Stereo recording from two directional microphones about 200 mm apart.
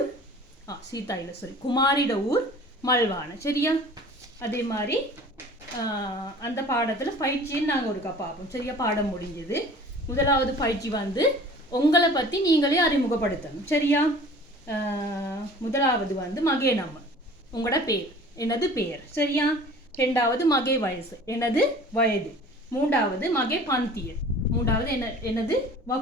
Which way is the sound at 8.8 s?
15° left (ahead or behind).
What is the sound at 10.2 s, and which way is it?
A woman's voice, 15° left (ahead or behind).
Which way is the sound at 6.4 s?
15° left (ahead or behind).